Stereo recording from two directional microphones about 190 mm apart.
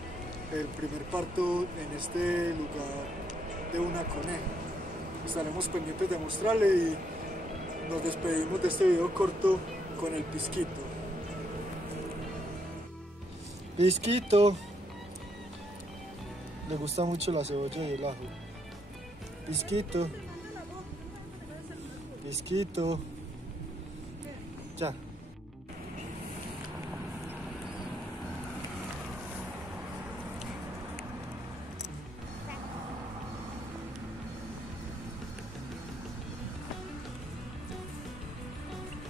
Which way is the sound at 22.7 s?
35° right (ahead or behind).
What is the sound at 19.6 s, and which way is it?
Speech, 35° right (ahead or behind).